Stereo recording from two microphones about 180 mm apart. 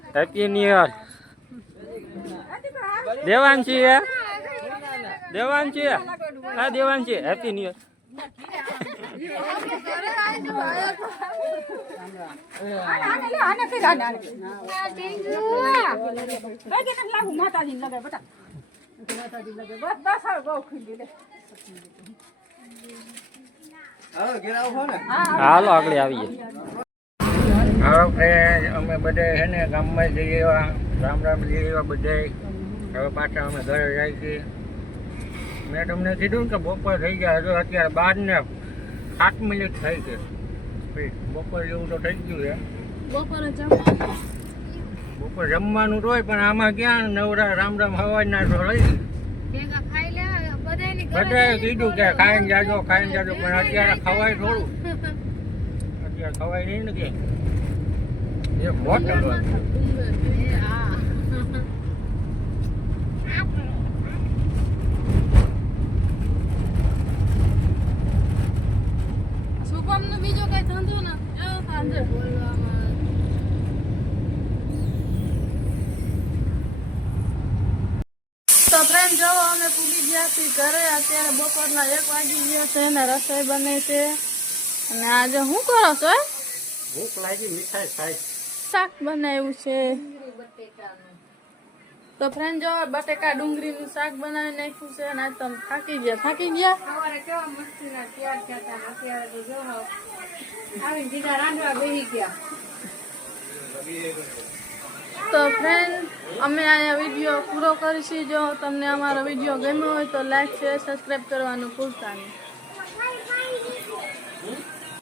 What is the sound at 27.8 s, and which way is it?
Speech, 5° right (ahead or behind).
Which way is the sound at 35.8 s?
10° right (ahead or behind).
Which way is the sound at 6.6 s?
5° right (ahead or behind).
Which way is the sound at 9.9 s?
15° right (ahead or behind).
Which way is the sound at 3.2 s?
Centre (ahead or behind).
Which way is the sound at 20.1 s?
5° left (ahead or behind).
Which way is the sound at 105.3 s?
Centre (ahead or behind).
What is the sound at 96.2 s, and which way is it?
A woman's voice, 25° left (ahead or behind).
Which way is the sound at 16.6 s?
40° left (ahead or behind).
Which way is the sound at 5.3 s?
Centre (ahead or behind).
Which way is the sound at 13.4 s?
Centre (ahead or behind).